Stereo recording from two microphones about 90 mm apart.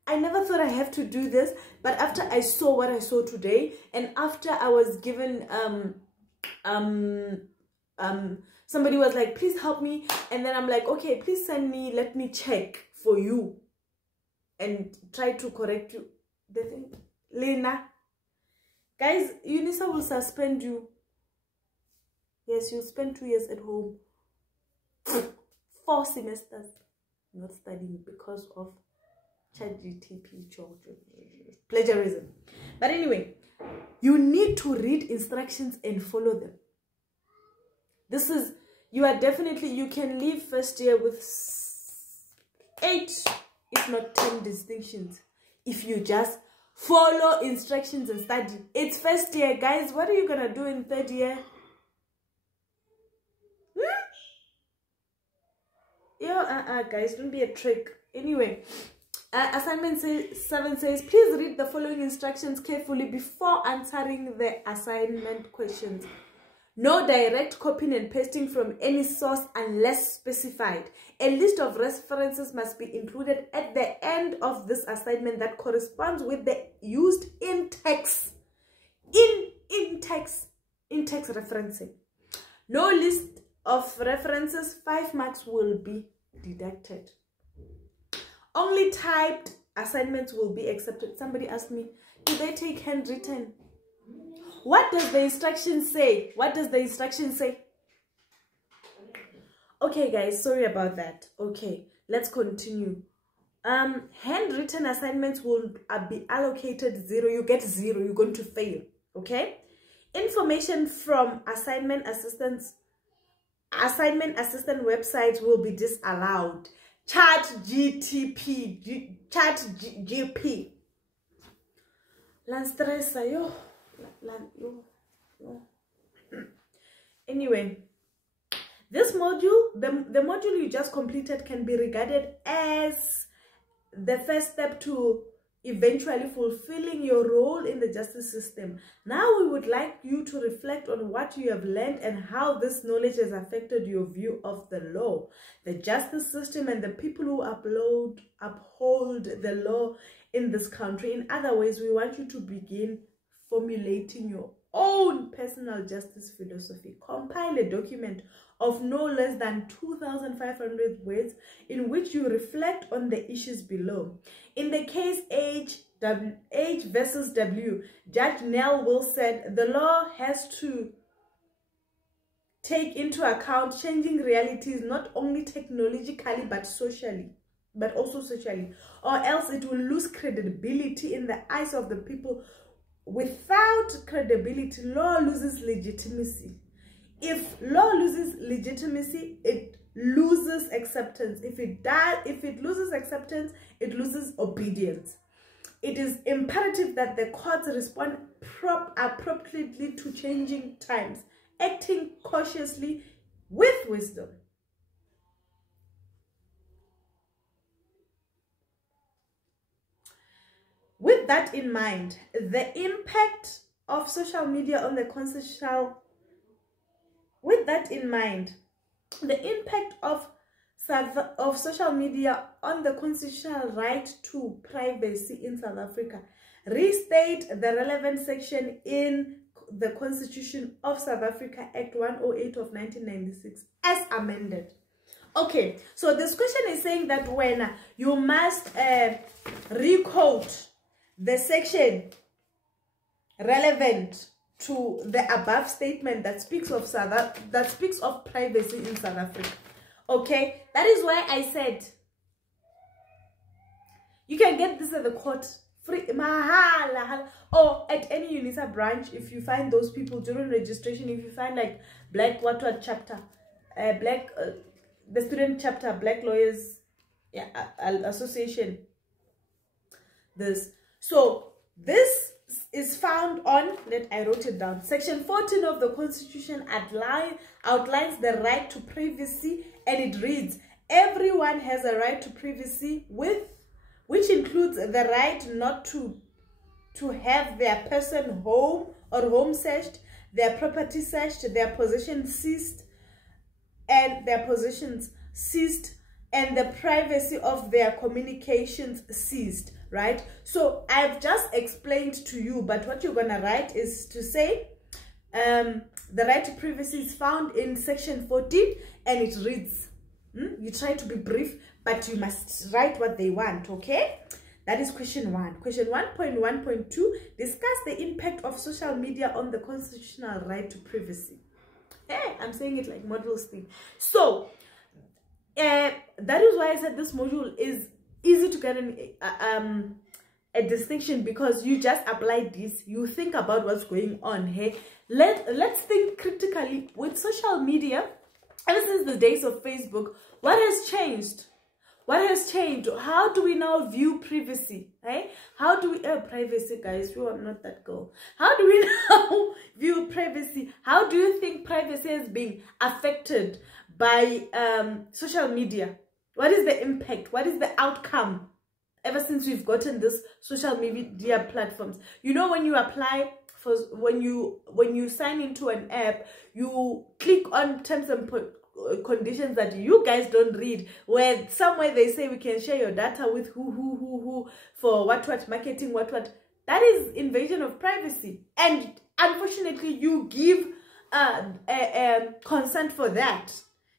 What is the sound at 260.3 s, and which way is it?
Speech, 20° left (ahead or behind).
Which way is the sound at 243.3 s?
20° left (ahead or behind).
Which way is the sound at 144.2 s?
25° left (ahead or behind).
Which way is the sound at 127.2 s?
20° left (ahead or behind).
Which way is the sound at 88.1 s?
35° left (ahead or behind).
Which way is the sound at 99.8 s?
25° left (ahead or behind).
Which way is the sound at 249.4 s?
10° left (ahead or behind).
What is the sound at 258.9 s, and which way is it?
A woman's voice, 30° left (ahead or behind).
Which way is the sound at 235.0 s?
40° left (ahead or behind).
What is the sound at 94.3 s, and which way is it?
A woman's voice, 40° left (ahead or behind).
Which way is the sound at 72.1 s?
30° left (ahead or behind).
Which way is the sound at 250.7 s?
35° left (ahead or behind).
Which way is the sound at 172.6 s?
20° left (ahead or behind).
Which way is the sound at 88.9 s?
35° left (ahead or behind).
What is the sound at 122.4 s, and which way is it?
A woman's voice, 30° left (ahead or behind).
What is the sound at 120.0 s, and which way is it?
Speech, 30° left (ahead or behind).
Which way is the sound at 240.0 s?
20° left (ahead or behind).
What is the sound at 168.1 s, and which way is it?
A woman's voice, 20° left (ahead or behind).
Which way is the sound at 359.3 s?
20° left (ahead or behind).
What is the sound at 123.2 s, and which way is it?
Speech, 35° left (ahead or behind).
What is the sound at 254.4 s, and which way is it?
A woman's voice, 20° left (ahead or behind).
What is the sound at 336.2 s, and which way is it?
A woman's voice, 20° left (ahead or behind).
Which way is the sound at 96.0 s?
40° left (ahead or behind).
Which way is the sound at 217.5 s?
25° left (ahead or behind).